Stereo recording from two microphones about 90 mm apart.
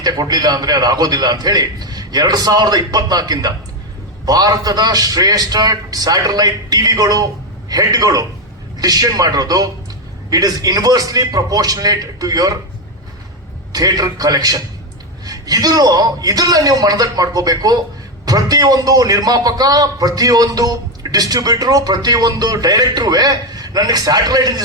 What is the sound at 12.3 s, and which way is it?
Speech, 45° right (ahead or behind).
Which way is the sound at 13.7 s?
45° right (ahead or behind).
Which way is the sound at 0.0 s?
45° right (ahead or behind).